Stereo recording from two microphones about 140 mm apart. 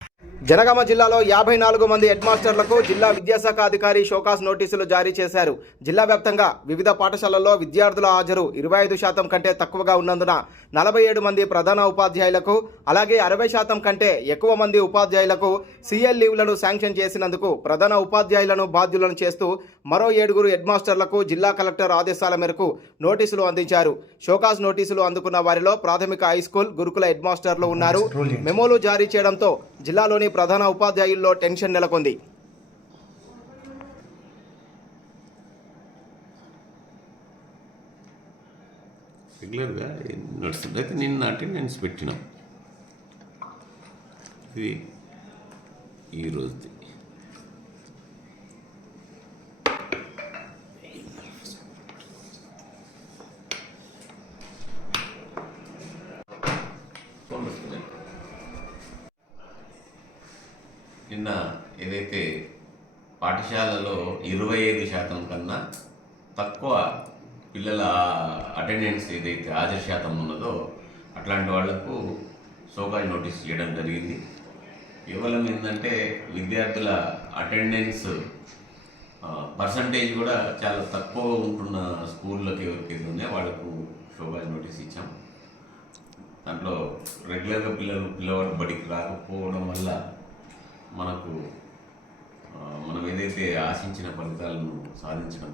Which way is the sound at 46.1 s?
55° right (ahead or behind).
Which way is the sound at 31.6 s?
15° left (ahead or behind).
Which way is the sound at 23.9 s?
25° left (ahead or behind).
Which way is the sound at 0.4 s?
20° left (ahead or behind).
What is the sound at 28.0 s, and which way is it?
A man's voice, 10° left (ahead or behind).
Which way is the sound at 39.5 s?
50° right (ahead or behind).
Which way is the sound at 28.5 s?
25° left (ahead or behind).